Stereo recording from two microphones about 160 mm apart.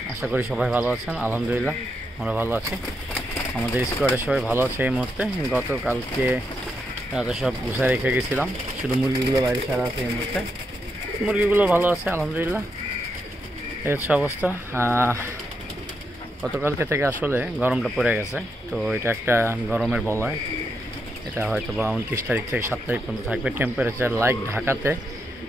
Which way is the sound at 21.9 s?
10° right (ahead or behind).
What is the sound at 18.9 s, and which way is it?
Speech, 15° right (ahead or behind).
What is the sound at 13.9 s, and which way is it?
Speech, 10° right (ahead or behind).